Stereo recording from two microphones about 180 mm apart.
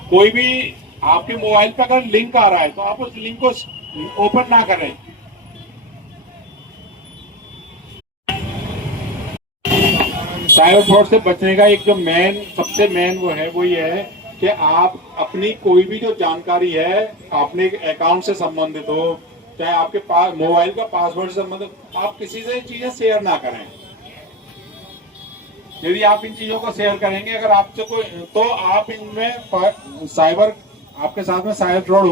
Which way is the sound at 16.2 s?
75° right (ahead or behind).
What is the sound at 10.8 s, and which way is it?
Speech, 35° right (ahead or behind).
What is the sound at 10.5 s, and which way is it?
Speech, 55° right (ahead or behind).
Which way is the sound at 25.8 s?
65° right (ahead or behind).